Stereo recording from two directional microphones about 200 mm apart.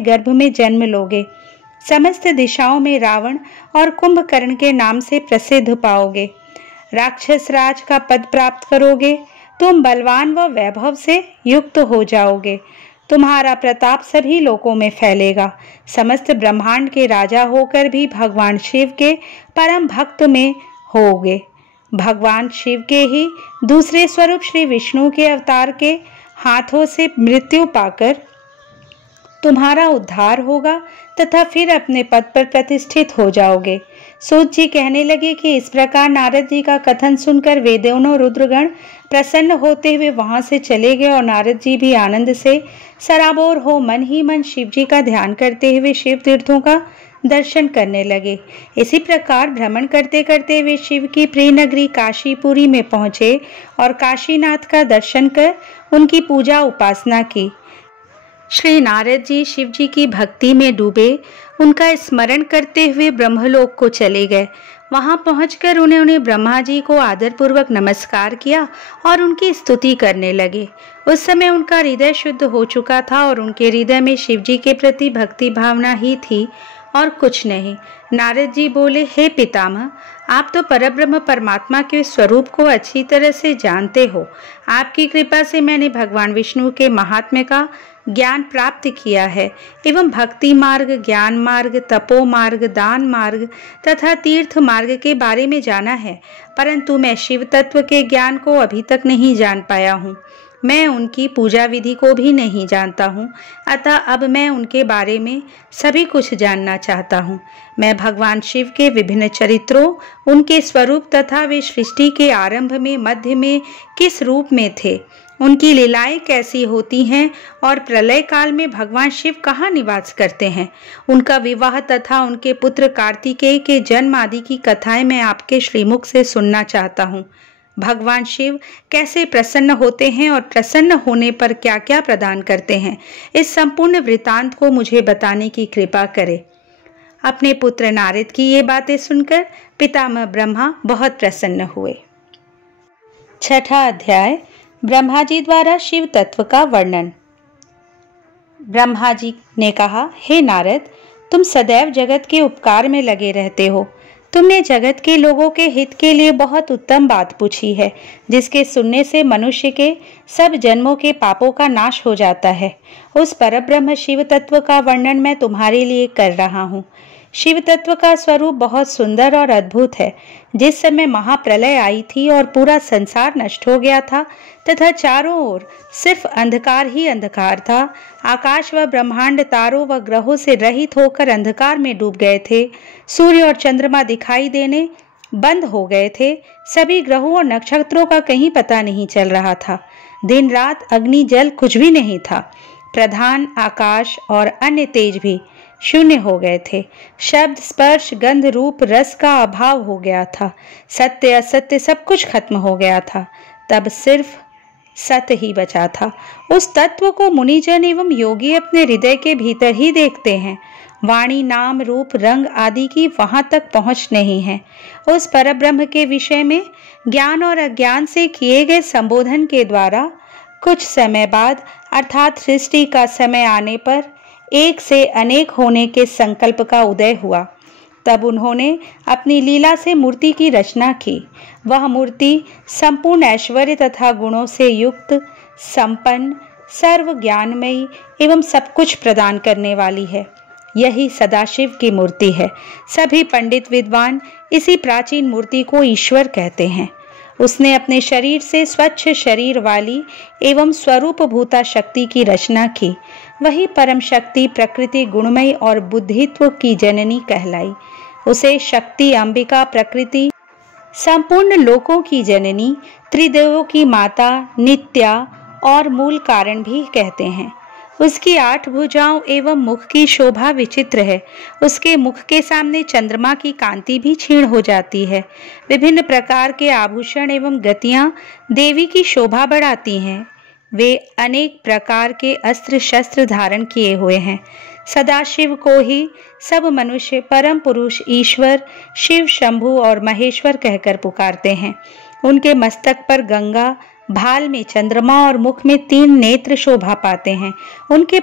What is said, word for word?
गर्भ में जन्म लोगे। समस्त दिशाओं में रावण और कुंभकर्ण के नाम से प्रसिद्ध पाओगे। राक्षस राज का पद प्राप्त करोगे। तुम बलवान व वैभव से युक्त हो जाओगे। तुम्हारा प्रताप सभी लोकों में फैलेगा। समस्त ब्रह्मांड के राजा होकर भी भगवान शिव के परम भक्त में होगे। भगवान शिव के ही दूसरे स्वरूप श्री विष्णु के अवतार के हाथों से मृत्यु पाकर तुम्हारा उद्धार होगा तथा फिर अपने पद पर प्रतिष्ठित हो जाओगे। सूत जी कहने लगे कि इस प्रकार नारद जी का कथन सुनकर वे दोनों रुद्रगण प्रसन्न होते हुए वहां से चले गए और नारद जी भी आनंद से सराबोर हो मन ही मन शिव जी का ध्यान करते हुए शिव तीर्थों का दर्शन करने लगे। इसी प्रकार भ्रमण करते करते वे शिव की प्रिय नगरी काशीपुरी में पहुंचे और काशीनाथ का दर्शन कर उनकी पूजा उपासना की। श्री नारद जी शिव जी की भक्ति में डूबे उनका स्मरण करते हुए ब्रह्मलोक को चले गए। वहां पहुंचकर उन्होंने ब्रह्मा जी को आदरपूर्वक नमस्कार किया और उनकी स्तुति करने लगे। उस समय उनका हृदय शुद्ध हो चुका था और उनके हृदय में शिव जी के प्रति भक्ति भावना ही थी और कुछ नहीं। नारद जी बोले, हे पितामह, आप तो परब्रह्म परमात्मा के स्वरूप को अच्छी तरह से जानते हो। आपकी कृपा से मैंने भगवान विष्णु के महात्म्य का ज्ञान प्राप्त किया है एवं भक्ति मार्ग, ज्ञान मार्ग, तपो मार्ग, दान मार्ग तथा तीर्थ मार्ग के बारे में जाना है, परंतु मैं शिव तत्व के ज्ञान को अभी तक नहीं जान पाया हूँ। मैं उनकी पूजा विधि को भी नहीं जानता हूँ, अतः अब मैं उनके बारे में सभी कुछ जानना चाहता हूँ। मैं भगवान शिव के विभिन्न चरित्रों, उनके स्वरूप तथा वे सृष्टि के आरंभ में, मध्य में किस रूप में थे, उनकी लीलाएं कैसी होती हैं और प्रलय काल में भगवान शिव कहाँ निवास करते हैं, उनका विवाह तथा उनके पुत्र कार्तिकेय के जन्म आदि की कथाएं मैं आपके श्रीमुख से सुनना चाहता हूँ। भगवान शिव कैसे प्रसन्न होते हैं और प्रसन्न होने पर क्या क्या प्रदान करते हैं, इस संपूर्ण वृतांत को मुझे बताने की कृपा करें। अपने पुत्र नारद की ये बातें सुनकर पितामह ब्रह्मा बहुत प्रसन्न हुए। छठा अध्याय, ब्रह्मा जी द्वारा शिव तत्व का वर्णन। ब्रह्मा जी ने कहा, हे नारद, तुम सदैव जगत के उपकार में लगे रहते हो। तुमने जगत के लोगों के हित के लिए बहुत उत्तम बात पूछी है, जिसके सुनने से मनुष्य के सब जन्मों के पापों का नाश हो जाता है। उस परब्रह्म शिव तत्व का वर्णन मैं तुम्हारे लिए कर रहा हूँ। शिव तत्व का स्वरूप बहुत सुंदर और अद्भुत है। जिस समय महाप्रलय आई थी और पूरा संसार नष्ट हो गया था तथा चारों ओर सिर्फ अंधकार ही अंधकार था, आकाश व ब्रह्मांड तारों व ग्रहों से रहित होकर अंधकार में डूब गए थे, सूर्य और चंद्रमा दिखाई देने बंद हो गए थे, सभी ग्रहों और नक्षत्रों का कहीं पता नहीं चल रहा था, दिन रात अग्नि जल कुछ भी नहीं था, प्रधान आकाश और अन्य तेज भी शून्य हो गए थे, शब्द स्पर्श गंध रूप रस का अभाव हो गया था, सत्य असत्य सब कुछ खत्म हो गया था, तब सिर्फ सत्य ही बचा था। उस तत्व को मुनिजन एवं योगी अपने हृदय के भीतर ही देखते हैं। वाणी नाम रूप रंग आदि की वहां तक पहुंच नहीं है। उस परब्रह्म के विषय में ज्ञान और अज्ञान से किए गए संबोधन के द्वारा कुछ समय बाद अर्थात सृष्टि का समय आने पर एक से अनेक होने के संकल्प का उदय हुआ। तब उन्होंने अपनी लीला से मूर्ति की रचना की। वह मूर्ति संपूर्ण ऐश्वर्य तथा गुणों से युक्त, संपन्न, सर्व ज्ञानमयी एवं सब कुछ प्रदान करने वाली है। यही सदाशिव की मूर्ति है। सभी पंडित विद्वान इसी प्राचीन मूर्ति को ईश्वर कहते हैं। उसने अपने शरीर से स्वच्छ शरीर वाली एवं स्वरूप भूता शक्ति की रचना की। वही परम शक्ति प्रकृति गुणमयी और बुद्धित्व की जननी कहलाई। उसे शक्ति अंबिका प्रकृति संपूर्ण लोकों की जननी, त्रिदेवों की माता, नित्या और मूल कारण भी कहते हैं। उसकी आठ भुजाओं एवं मुख की शोभा विचित्र है। उसके मुख के सामने चंद्रमा की कांति भी क्षीण हो जाती है। विभिन्न प्रकार के आभूषण एवं गतियां देवी की शोभा बढ़ाती हैं। वे अनेक प्रकार के अस्त्र शस्त्र धारण किए हुए हैं। सदाशिव को ही सब मनुष्य परम पुरुष ईश्वर शिव शंभु और महेश्वर कहकर पुकारते हैं। उनके मस्तक पर गंगा, भाल में चंद्रमा और मुख में तीन नेत्र शोभा पाते हैं। उनके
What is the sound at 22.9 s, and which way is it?
A woman's voice, 45° left (ahead or behind).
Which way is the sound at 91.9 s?
55° left (ahead or behind).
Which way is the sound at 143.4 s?
35° left (ahead or behind).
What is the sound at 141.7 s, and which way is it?
Speech, 15° left (ahead or behind).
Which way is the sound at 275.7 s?
50° left (ahead or behind).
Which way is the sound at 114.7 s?
50° left (ahead or behind).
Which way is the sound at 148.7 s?
15° left (ahead or behind).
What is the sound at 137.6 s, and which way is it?
Speech, 55° left (ahead or behind).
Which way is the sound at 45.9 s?
45° left (ahead or behind).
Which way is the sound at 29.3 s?
50° left (ahead or behind).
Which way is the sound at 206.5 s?
45° left (ahead or behind).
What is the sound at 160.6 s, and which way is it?
A woman's voice, 35° left (ahead or behind).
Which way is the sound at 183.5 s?
45° left (ahead or behind).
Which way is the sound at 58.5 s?
50° left (ahead or behind).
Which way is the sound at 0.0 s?
45° left (ahead or behind).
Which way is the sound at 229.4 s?
45° left (ahead or behind).